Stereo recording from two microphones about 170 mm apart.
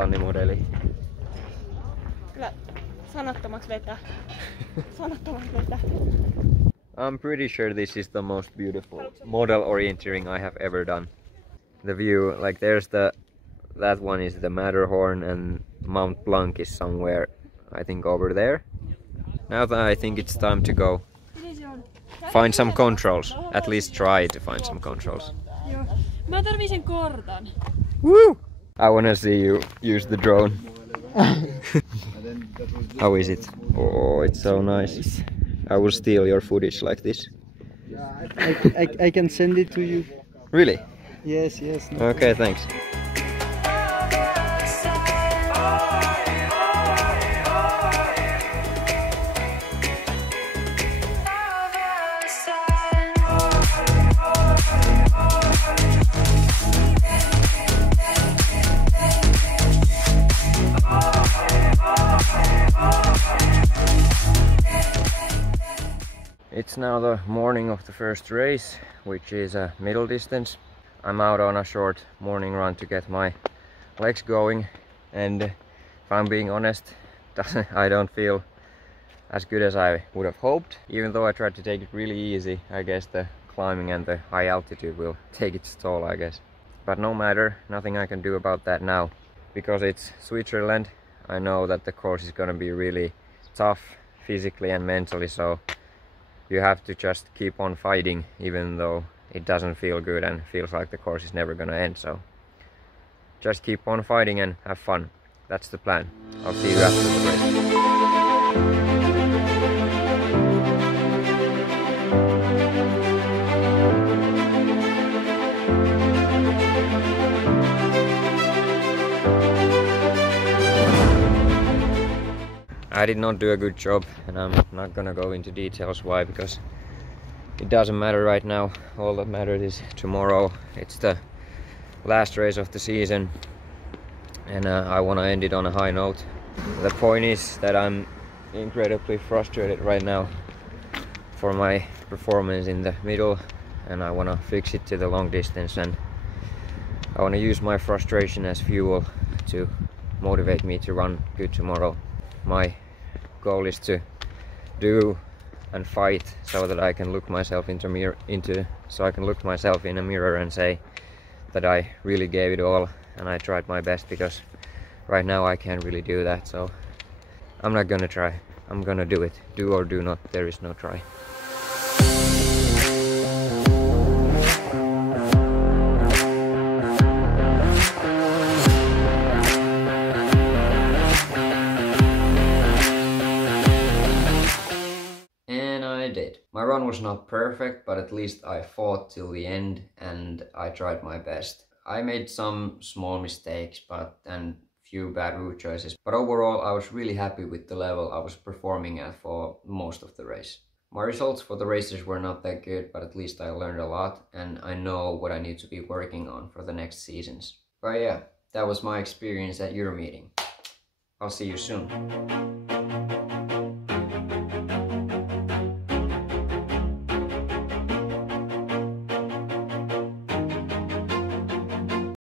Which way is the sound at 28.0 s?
Centre (ahead or behind).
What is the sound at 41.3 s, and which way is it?
Speech, 45° right (ahead or behind).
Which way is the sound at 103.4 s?
15° right (ahead or behind).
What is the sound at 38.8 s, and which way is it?
Speech, 60° right (ahead or behind).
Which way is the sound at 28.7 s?
15° right (ahead or behind).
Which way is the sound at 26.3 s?
35° right (ahead or behind).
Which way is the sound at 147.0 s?
10° right (ahead or behind).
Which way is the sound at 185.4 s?
Centre (ahead or behind).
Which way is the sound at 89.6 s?
10° right (ahead or behind).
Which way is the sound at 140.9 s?
Centre (ahead or behind).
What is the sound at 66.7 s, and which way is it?
Speech, 15° right (ahead or behind).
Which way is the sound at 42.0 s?
Centre (ahead or behind).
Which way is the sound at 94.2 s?
10° right (ahead or behind).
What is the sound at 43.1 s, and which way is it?
Music, centre (ahead or behind).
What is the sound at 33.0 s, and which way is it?
Speech, 20° right (ahead or behind).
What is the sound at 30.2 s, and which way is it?
Speech, 5° right (ahead or behind).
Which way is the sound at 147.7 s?
Centre (ahead or behind).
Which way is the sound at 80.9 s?
15° right (ahead or behind).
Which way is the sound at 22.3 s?
Centre (ahead or behind).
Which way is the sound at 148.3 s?
15° right (ahead or behind).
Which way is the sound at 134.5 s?
10° right (ahead or behind).